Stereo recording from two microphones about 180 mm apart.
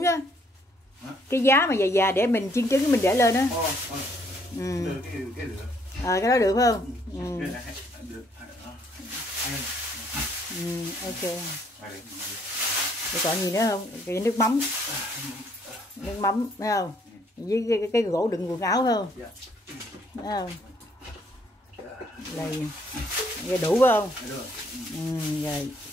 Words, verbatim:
Hả? Cái giá mà dài dài để mình chiên trứng mình để lên á. Ờ, ờ. Ừ. Được, cái, cái, được. À, cái đó được phải không? Ừ. Ừ. Được. Ừ, ok. Để chọn gì nữa không? Cái nước mắm. Nước mắm thấy không? Với cái, cái, cái gỗ đựng quần áo phải không? Thấy không? Đây. Vậy đủ phải không? Ừ, rồi.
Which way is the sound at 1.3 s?
15° left (ahead or behind).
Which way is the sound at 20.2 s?
20° left (ahead or behind).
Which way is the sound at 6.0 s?
15° left (ahead or behind).